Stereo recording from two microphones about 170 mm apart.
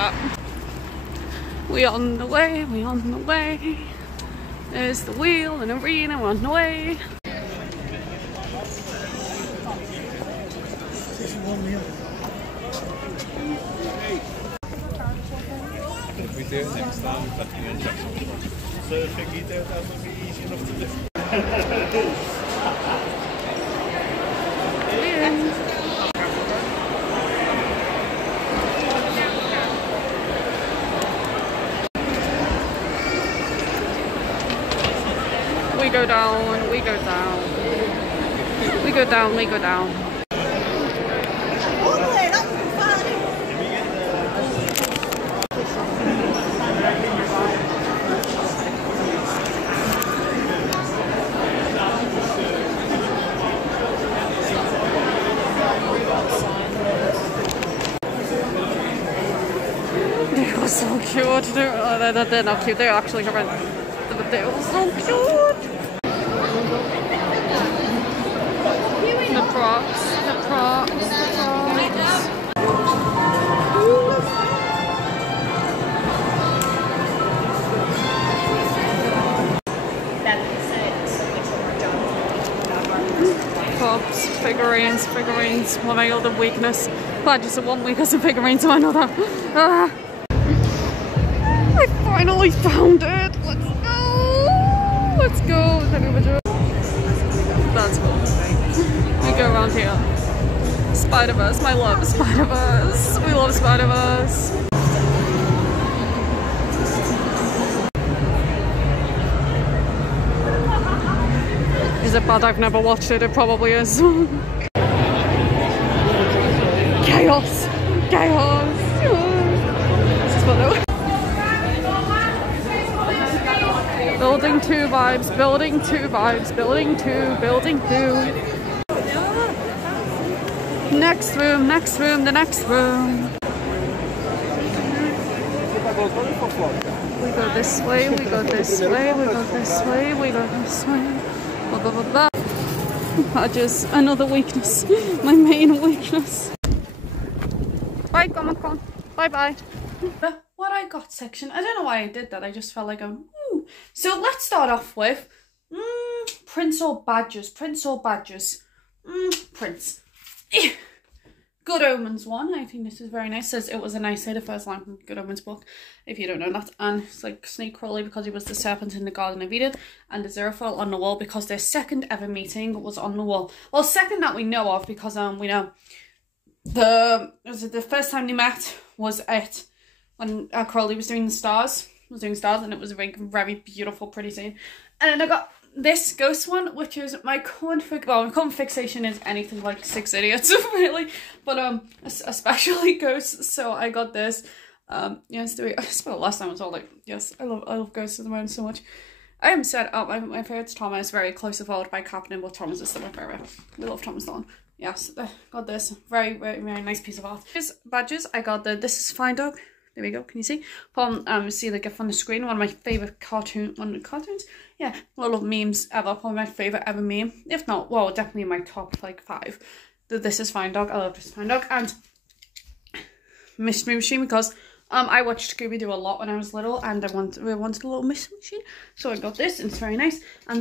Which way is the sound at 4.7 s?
Centre (ahead or behind).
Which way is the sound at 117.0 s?
5° left (ahead or behind).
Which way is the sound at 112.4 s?
20° left (ahead or behind).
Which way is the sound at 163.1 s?
Centre (ahead or behind).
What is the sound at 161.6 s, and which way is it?
A woman's voice, centre (ahead or behind).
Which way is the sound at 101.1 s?
5° left (ahead or behind).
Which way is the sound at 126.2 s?
5° left (ahead or behind).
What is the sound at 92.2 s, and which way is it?
Music, 5° left (ahead or behind).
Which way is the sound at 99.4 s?
5° right (ahead or behind).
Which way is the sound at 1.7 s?
Centre (ahead or behind).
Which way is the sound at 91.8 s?
5° left (ahead or behind).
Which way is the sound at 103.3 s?
10° left (ahead or behind).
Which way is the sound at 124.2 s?
5° left (ahead or behind).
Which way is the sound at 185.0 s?
10° right (ahead or behind).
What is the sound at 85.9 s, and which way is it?
Speech, 10° left (ahead or behind).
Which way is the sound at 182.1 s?
Centre (ahead or behind).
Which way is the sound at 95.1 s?
5° left (ahead or behind).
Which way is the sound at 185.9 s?
Centre (ahead or behind).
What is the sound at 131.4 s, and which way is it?
Speech, centre (ahead or behind).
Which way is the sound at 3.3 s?
10° right (ahead or behind).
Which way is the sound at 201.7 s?
10° left (ahead or behind).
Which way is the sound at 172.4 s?
10° right (ahead or behind).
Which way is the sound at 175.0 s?
Centre (ahead or behind).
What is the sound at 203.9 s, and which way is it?
Speech, 10° left (ahead or behind).